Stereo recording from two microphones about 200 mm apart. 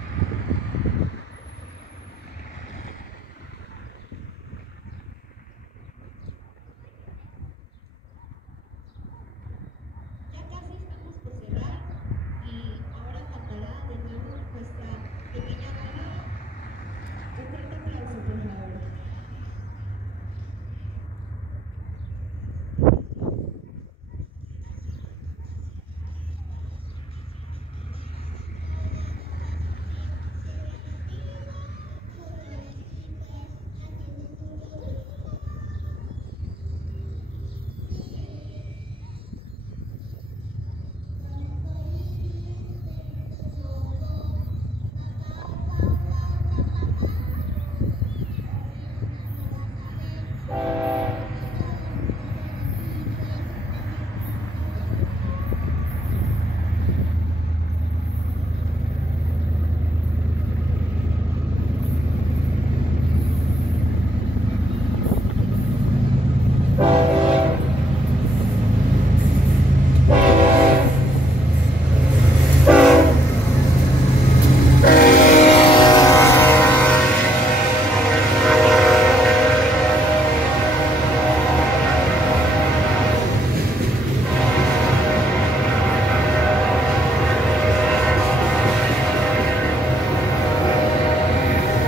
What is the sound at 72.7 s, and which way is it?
Train, centre (ahead or behind).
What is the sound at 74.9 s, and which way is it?
Train, 45° left (ahead or behind).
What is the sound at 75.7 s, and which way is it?
Music, 20° left (ahead or behind).